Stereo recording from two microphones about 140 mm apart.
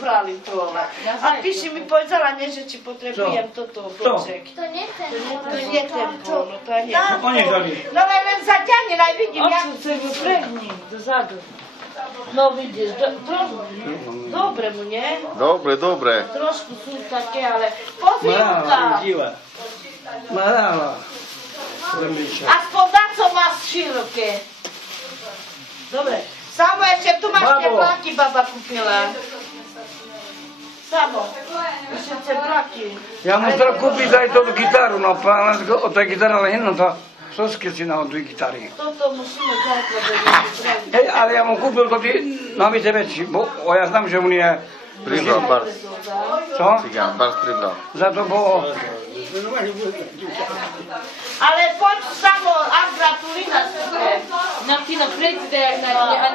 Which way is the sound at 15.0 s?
5° right (ahead or behind).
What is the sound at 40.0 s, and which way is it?
A man's voice, 5° left (ahead or behind).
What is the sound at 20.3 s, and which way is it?
Speech, 30° left (ahead or behind).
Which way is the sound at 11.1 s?
55° left (ahead or behind).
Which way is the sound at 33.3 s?
Centre (ahead or behind).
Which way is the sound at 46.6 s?
5° left (ahead or behind).